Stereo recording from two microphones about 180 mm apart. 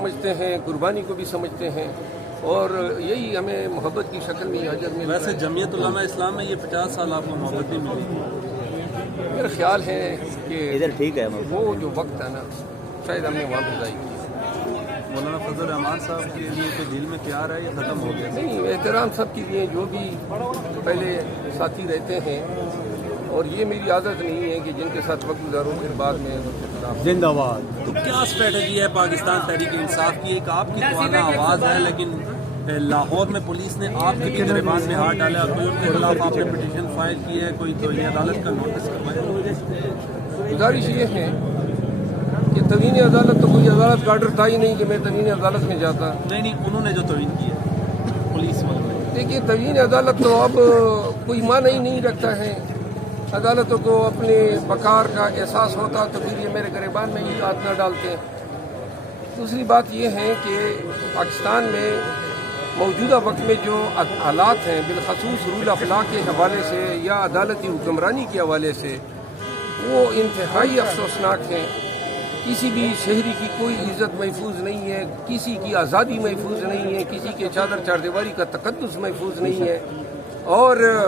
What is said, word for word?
समझते हैं, कुर्बानी को भी समझते हैं और यही हमें मोहब्बत की शक्ल में अजर में। वैसे जमीयत उलमा इस्लाम में ये पचास साल आपको मोहब्बत नहीं मिली, मेरा ख्याल है कि इधर ठीक है, वो जो वक्त है ना शायद हमने वहाँ पर ज़ाया किया। मौलाना फजल रहमान साहब के लिए तो दिल में प्यार है, ये ख़त्म हो गया? नहीं, एहतराम सब के लिए जो भी पहले साथी रहते हैं और ये मेरी आदत नहीं है कि जिनके साथ वक्त गुजारूं फिर बाद में जिंदाबाद। तो क्या स्ट्रेटजी है पाकिस्तान तहरीक इंसाफ की? एक आपकी तो आवाज़ है, लेकिन लाहौर में पुलिस ने आपके भी गिरबान में हाथ डाला, कोई उनके खिलाफ आपने पिटीशन फाइल की है, कोई तो ये अदालत का नोटिस करवाया? गुजारिश ये है कि तवीन अदालत, तो कोई अदालत का ऑर्डर था ही नहीं कि मैं तवीन अदालत में जाता। नहीं नहीं, उन्होंने जो तवीन की है पुलिस वालों ने। देखिए, तवीन अदालत तो अब कोई माना ही नहीं रखता है। अदालतों को अपने वकार का एहसास होता तो फिर ये मेरे गिरबान में ही हाथ न डालते। दूसरी बात ये है कि पाकिस्तान में मौजूदा वक्त में जो हालात हैं, बिलखसूस रूल ऑफ लॉ के हवाले से या अदालती हुक्मरानी के हवाले से, वो इंतहाई अफसोसनाक हैं। किसी भी शहरी की कोई इज़्ज़त महफूज नहीं है, किसी की आज़ादी महफूज नहीं है, किसी के चादर चारदीवारी का तकद्दुस महफूज नहीं है और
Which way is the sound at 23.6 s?
15° right (ahead or behind).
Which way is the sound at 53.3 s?
20° right (ahead or behind).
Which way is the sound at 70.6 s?
15° right (ahead or behind).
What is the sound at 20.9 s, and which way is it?
A man's voice, 15° right (ahead or behind).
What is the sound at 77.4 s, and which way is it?
A man's voice, 5° right (ahead or behind).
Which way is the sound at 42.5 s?
15° right (ahead or behind).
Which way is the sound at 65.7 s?
20° right (ahead or behind).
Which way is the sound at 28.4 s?
30° right (ahead or behind).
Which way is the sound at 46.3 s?
25° right (ahead or behind).